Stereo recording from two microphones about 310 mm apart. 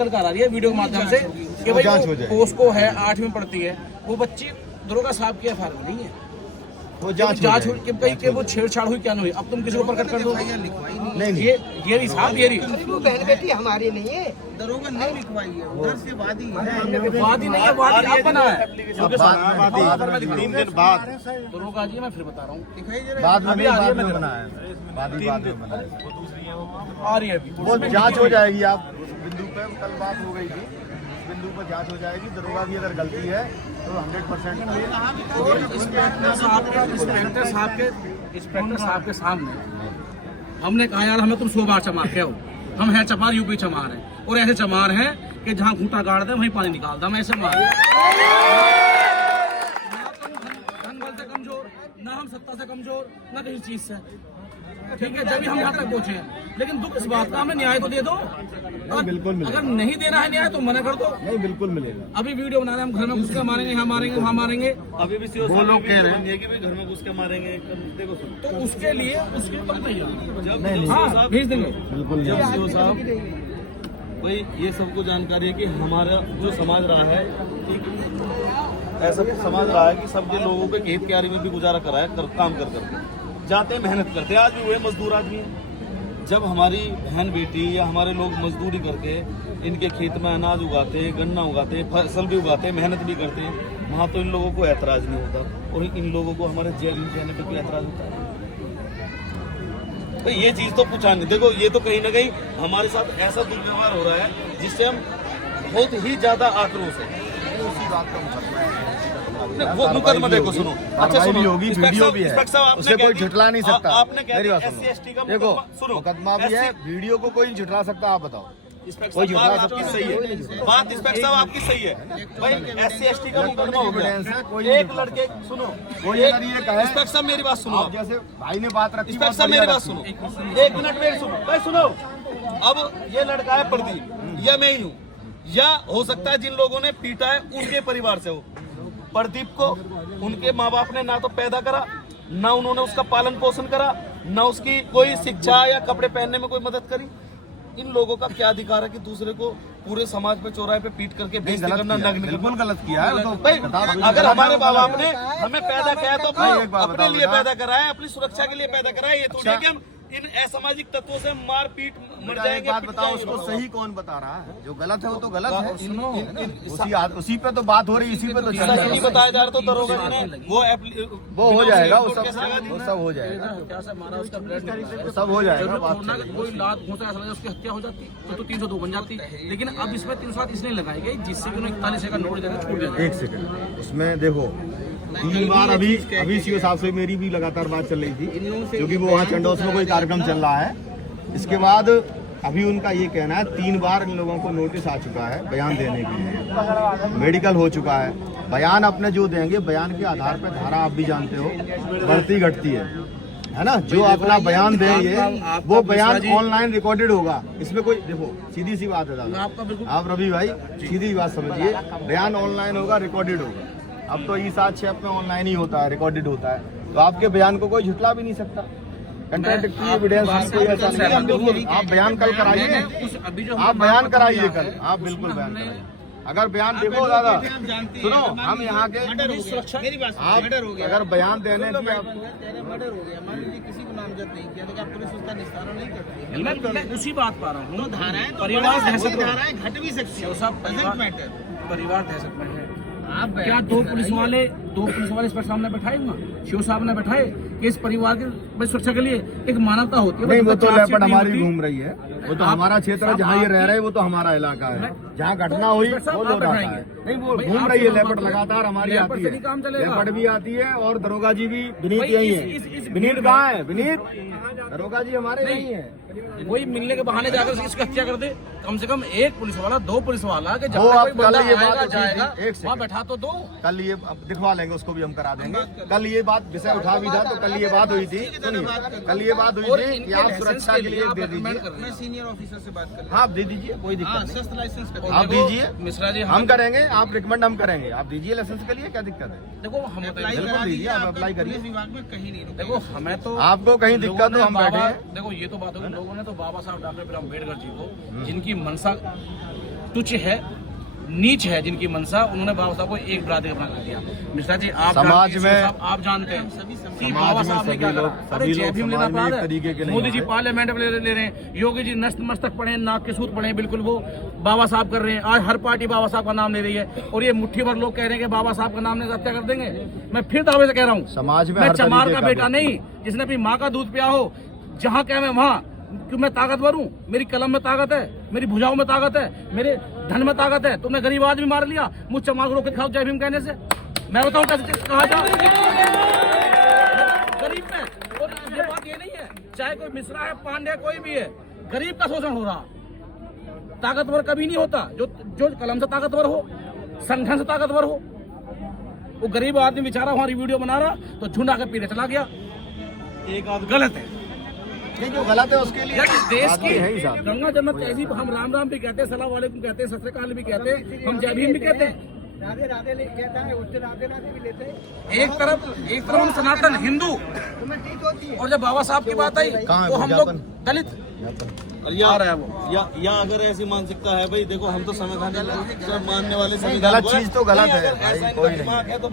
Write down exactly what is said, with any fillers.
सरकार आ रही है वीडियो के माध्यम से कि भाई पोस्को है आठवीं में पढ़ती है, वो बच्ची दरोगा साहब की एफ आई आर नहीं है, वो जांच जांच हुई कि भाई कि वो छेड़छाड़ हुई क्या नहीं हुई, अब तुम किसी को प्रकट कर दो। नहीं ये ये रही साहब, ये रही वो बहन बेटी हमारी नहीं है, दरोगा नहीं लिखवाई है, उधर से वादी है, वादी नहीं है, वादी आप बना है तीन दिन बाद। दरोगा जी मैं फिर बता रहा हूँ, बाद में बाद में बना है, वादी बाद में बना है, आ रही है अभी वो जांच हो जाएगी। आप बिंदु पे कल बात हो गई थी, बिंदु पर जांच हो जाएगी। दरोगा की अगर गलती है तो हंड्रेड परसेंट इंस्पेक्टर साहब के इंस्पेक्टर साहब के इंस्पेक्टर साहब के सामने हमने कहा यार हमें तुम सौ बार चमार के हो, हम हैं चमार, यूपी चमार हैं, और ऐसे चमार हैं कि जहाँ घूंटा गाड़ दे वहीं पानी निकाल दे, हम ऐसे मार धन बल से कमजोर, ना हम सत्ता से कमजोर, ना किसी चीज से, ठीक है। जब हम यहाँ तक पहुंचे हैं, लेकिन दुख इस बात का हमें न्याय तो दे दो। अगर, बिल्कुल अगर नहीं देना है न्याय तो मना कर दो। नहीं बिल्कुल मिलेगा। अभी वीडियो बना रहे हैं, हम घर में घुस के मारेंगे, यहाँ मारेंगे, वहाँ मारेंगे। अभी भी वो लोग कह रहे हैं कि भी घर में घुस के मारेंगे, तो उसके लिए उसके ऊपर हाँ भेज देंगे बिल्कुल साहब। भाई ये सबको जानकारी है कि हमारा जो समाज रहा है, ऐसा समाज रहा है कि सब लोगों के खेत क्यारी में भी गुजारा करा है, कर, काम कर करके जाते हैं, मेहनत करते हैं। आज भी हुए मजदूर आदमी हैं। जब हमारी बहन बेटी या हमारे लोग मजदूरी करके इनके खेत में अनाज उगाते हैं, गन्ना उगाते हैं, फसल भी उगाते हैं, मेहनत भी करते हैं, वहाँ तो इन लोगों को ऐतराज नहीं होता, और इन लोगों को हमारे जेल में जाने पर भी ऐतराज होता है। तो ये चीज़ तो पूछा नहीं। देखो ये तो कहीं ना कहीं हमारे साथ ऐसा दुर्व्यवहार हो रहा है जिससे हम बहुत ही ज्यादा आक्रोश है। उसी बात का वो मुकदमा देखो, सुनो अच्छा सुनो, होगी वीडियो भी है, उसे कोई झुठला नहीं सकता। आपने कहा देखो मुकदमा भी है, वीडियो को कोई झुठला सकता, आप बताओ कोई झुठला सकता? सही है बात, इंस्पेक्टर साहब आपकी सही है भाई। एस सी एस टी का मुकदमा हो गया, एक लड़के सुनो, कोई अगर ये कहे, इंस्पेक्टर साहब मेरी बात सुनो, जैसे भाई ने बात रखी, इंस्पेक्टर साहब मेरी बात सुनो, एक मिनट मेरी सुनो भाई, सुनो। अब ये लड़का है प्रदीप, या मैं ही हूँ, या हो सकता है जिन लोगों ने पीटा है उनके परिवार से हो। प्रदीप को उनके माँ बाप ने ना तो पैदा करा, ना उन्होंने उसका पालन पोषण करा, ना उसकी कोई शिक्षा या कपड़े पहनने में कोई मदद करी। इन लोगों का क्या अधिकार है कि दूसरे को पूरे समाज पे चौराहे पे पीट करके बेइज्जती करना? बिल्कुल गलत किया है। तो भाई अगर हमारे माँ बाप ने हमें पैदा किया तो अपने लिए पैदा करा है, अपनी सुरक्षा के लिए पैदा करा है। ये तो नहीं कि हम इन असामाजिक तत्वों से मार पीट मर जाएंगे। बात बताओ, उसको सही कौन बता रहा है? जो गलत है वो तो गलत है, उसी उसी पे तो बात हो रही है, इसी पे तो सही बताया जा रहा। तो दरोगा जी ने वो वो हो जाएगा, वो सब वो सब हो जाएगा, सब हो जाएगा। कोई लात घूंसा ऐसा उसकी हत्या हो जाती तो तीन सौ दो बन जाती, लेकिन अब इसमें तीन सौ इसलिए लगाई गई जिससे कि उन्हें इकतालीस का नोट देना छूट जाए। एक सेकंड, उसमें देखो तीन बार अभी अभी सीओ साहब से मेरी भी लगातार बात चल रही थी, क्योंकि वो वहाँ चंडोस में कोई कार्यक्रम चल रहा है। इसके बाद अभी उनका ये कहना है तीन बार इन लोगों को नोटिस आ चुका है बयान देने के लिए, मेडिकल हो चुका है, बयान अपने जो देंगे, बयान के आधार पर धारा आप भी जानते हो बढ़ती घटती है। है ना, जो अपना बयान देंगे वो बयान ऑनलाइन रिकॉर्डेड होगा। इसमें कोई देखो सीधी सी बात है दादा, आप रवि भाई सीधी बात समझिए, बयान ऑनलाइन होगा, रिकॉर्डेड होगा। अब तो ई सात छह में ऑनलाइन ही होता है, रिकॉर्डेड होता है, तो आपके बयान को कोई झुटला भी नहीं सकता। कंट्राडिक्टरी एविडेंस आप बयान कल कराइए, आप बयान कराइए कल, आप बिल्कुल बयान कराइए। अगर बयान देखो दादा, सुनो हम यहाँ के आप अगर बयान देने की मर्डर हो गया, मान लीजिए किसी को नामजद नहीं किया, लेकिन पुलिस उसका निस्तारण नहीं करती। मैं उसी बात पा रहा हूँ, धाराएं परिवार धाराएं घट भी सकती है, परिवार दहशत में है। आप क्या दो पुलिस वाले दो पुलिस वाले इस पर सामने बैठाए ना, शिव साहब ने बैठाए कि इस परिवार की सुरक्षा के लिए एक मानवता होती है। नहीं, वो तो लेपर्ड हमारी घूम रही है, वो तो हमारा क्षेत्र है, जहाँ ये रह रहे हैं वो तो हमारा इलाका है, जहाँ घटना हुई वो लोग नहीं, वो घूम रही है। लेपर्ड लगातार हमारी आती है, लेपर्ड भी आती है और दरोगा जी भी। विनीत यही है, विनीत कहाँ है? विनीत दरोगा जी हमारे नहीं है, वही मिलने के बहाने जाकर इसकी हत्या कर दे। कम से कम एक पुलिस वाला, दो पुलिस वाला के जब कोई बंदा आएगा जाएगा वहाँ बैठा तो दो। कल ये दिखवा लेंगे, उसको भी हम करा देंगे। कल ये बात विषय उठा भी था, तो कल ये बात हुई थी, सुनिए कल ये बात हुई थी कि आप सुरक्षा के लिए दे दीजिए। मैं सीनियर ऑफिसर से बात कर, हाँ दे दीजिए, कोई दिक्कत नहीं, लाइसेंस आप दीजिए मिश्रा जी, हम करेंगे, आप रिकमेंड हम करेंगे, आप दीजिए लाइसेंस के लिए, क्या दिक्कत है? देखो हम बिल्कुल दीजिए, आप अप्लाई करिए, विभाग में कहीं नहीं। देखो हमें तो आपको कहीं दिक्कत हो हम बैठे। देखो ये तो बात होगी, लोगों ने तो बाबा साहब डॉक्टर भीमराव अम्बेडकर जी को, जिनकी मनसा तुच्छ है, नीच है, जिनकी मनसा, उन्होंने बाबा साहब को एक बरादरी बना दिया। मिश्रा जी आप समाज में आप जानते हैं बाबा साहब ने क्या करा? अरे जय भीम लेना अपराध है। मोदी जी पार्लियामेंट में ले रहे हैं, योगी जी नस्त मस्तक पड़े, नाक के सूत पड़े, बिल्कुल वो बाबा साहब कर रहे हैं। आज हर पार्टी बाबा साहब का नाम ले रही है, और ये मुट्ठी भर लोग कह रहे हैं कि बाबा साहब का नाम लेकर हत्या कर देंगे। मैं फिर दावे से कह रहा हूँ, समाज में मैं चमार का बेटा नहीं, जिसने अपनी माँ का दूध पिया हो, जहाँ क्या मैं वहाँ क्यों मैं ताकतवर हूँ, मेरी कलम में ताकत है, मेरी भुजाओं में ताकत है, मेरे धन में ताकत है। तुमने गरीब आदमी मार लिया, मुझ चमार को रोक के दिखाओ जय भीम कहने से। मैं बताऊँ कहा जाओ गरीब में, और ये बात ये नहीं है चाहे कोई मिश्रा है, पांडे कोई भी है, गरीब का शोषण हो रहा। ताकतवर कभी नहीं होता जो जो कलम से ताकतवर हो, संगठन से ताकतवर हो। वो गरीब आदमी बेचारा हमारी वीडियो बना रहा तो झुंडा के पीछे चला गया। एक बात गलत है, जो गलत है उसके लिए देश की गंगा जमुना तहजीब, हम राम राम भी कहते हैं, सलाम वालेकुम कहते हैं, सत श्री अकाल भी कहते हैं, हम जय भीम भी कहते हैं, राधे राधे कहता है, उससे राधे राधे भी लेते हैं। एक तरफ एक तरफ हम सनातन हिंदू, और जब बाबा साहब की बात आई तो हम लोग दलित। या आ रहा है वो या या अगर ऐसी मानसिकता है भाई, देखो हम तो संविधान मानने वाले, गलत चीज तो गलत है, कोई नहीं।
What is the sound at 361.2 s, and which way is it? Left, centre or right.
A man's voice, left.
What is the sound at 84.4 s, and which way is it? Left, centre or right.
Speech, left.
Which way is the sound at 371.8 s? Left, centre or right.
Centre.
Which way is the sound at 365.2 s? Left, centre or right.
Centre.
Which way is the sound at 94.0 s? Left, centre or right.
Left.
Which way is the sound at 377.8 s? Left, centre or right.
Left.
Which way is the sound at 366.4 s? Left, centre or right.
Centre.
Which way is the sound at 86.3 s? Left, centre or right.
Centre.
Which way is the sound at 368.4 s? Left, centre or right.
Centre.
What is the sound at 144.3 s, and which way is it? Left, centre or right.
Speech, centre.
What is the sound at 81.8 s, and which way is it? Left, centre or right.
Speech, centre.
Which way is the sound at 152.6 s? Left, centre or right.
Centre.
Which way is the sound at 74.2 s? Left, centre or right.
Left.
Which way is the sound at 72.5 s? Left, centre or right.
Left.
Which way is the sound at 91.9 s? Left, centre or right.
Centre.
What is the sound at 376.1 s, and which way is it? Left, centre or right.
A man's voice, centre.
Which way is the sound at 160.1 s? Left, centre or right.
Left.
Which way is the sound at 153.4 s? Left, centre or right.
Centre.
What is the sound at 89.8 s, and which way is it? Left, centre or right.
Speech, centre.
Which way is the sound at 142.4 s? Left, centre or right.
Centre.